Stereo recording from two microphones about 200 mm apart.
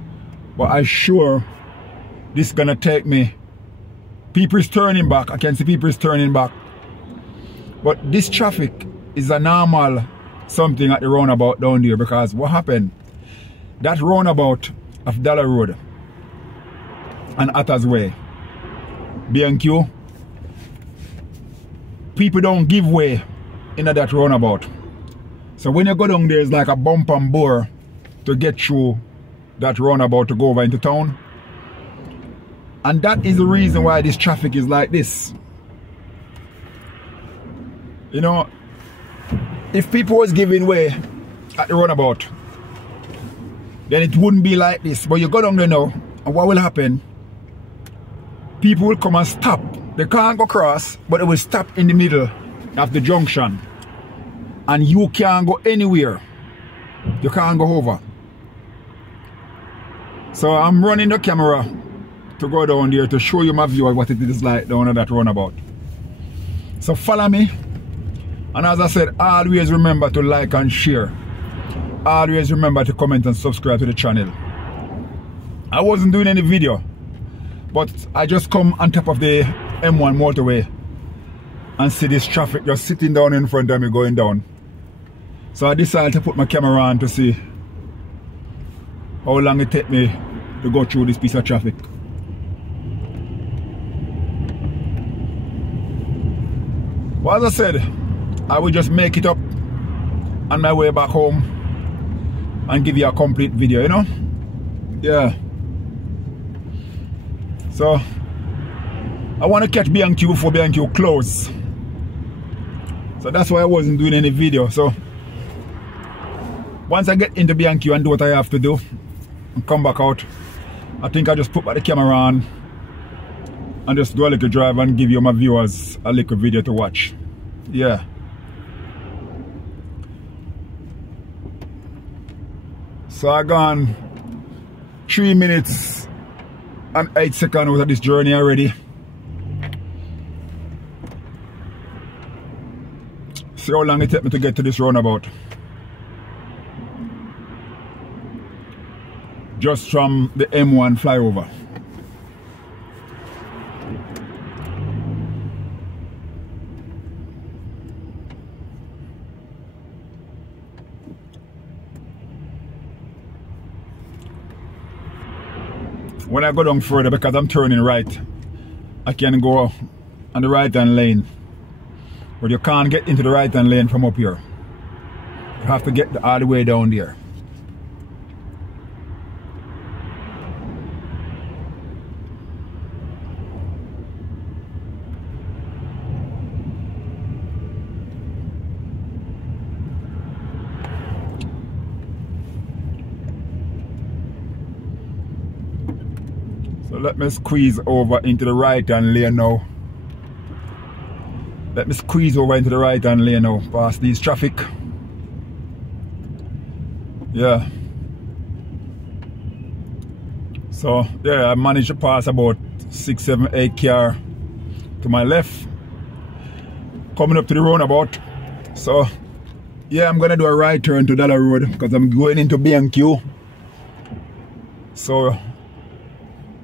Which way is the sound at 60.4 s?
25° left (ahead or behind).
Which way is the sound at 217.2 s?
30° left (ahead or behind).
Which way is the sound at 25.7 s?
30° left (ahead or behind).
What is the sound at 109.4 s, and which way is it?
Speech, 30° left (ahead or behind).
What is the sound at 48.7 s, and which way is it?
Speech, 30° left (ahead or behind).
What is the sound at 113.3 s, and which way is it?
Speech, 30° left (ahead or behind).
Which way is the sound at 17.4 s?
30° left (ahead or behind).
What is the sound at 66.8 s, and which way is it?
Speech, 30° left (ahead or behind).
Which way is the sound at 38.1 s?
25° left (ahead or behind).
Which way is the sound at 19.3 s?
30° left (ahead or behind).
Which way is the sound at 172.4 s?
30° left (ahead or behind).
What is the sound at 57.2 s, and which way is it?
Speech, 30° left (ahead or behind).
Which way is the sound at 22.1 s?
30° left (ahead or behind).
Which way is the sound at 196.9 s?
30° left (ahead or behind).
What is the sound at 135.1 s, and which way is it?
Speech, 25° left (ahead or behind).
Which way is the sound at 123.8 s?
30° left (ahead or behind).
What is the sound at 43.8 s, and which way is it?
Speech, 30° left (ahead or behind).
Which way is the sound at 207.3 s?
30° left (ahead or behind).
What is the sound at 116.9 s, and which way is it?
Speech, 30° left (ahead or behind).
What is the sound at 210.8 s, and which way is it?
Speech, 25° left (ahead or behind).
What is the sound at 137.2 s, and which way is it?
Speech, 30° left (ahead or behind).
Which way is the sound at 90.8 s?
30° left (ahead or behind).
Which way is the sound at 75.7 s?
30° left (ahead or behind).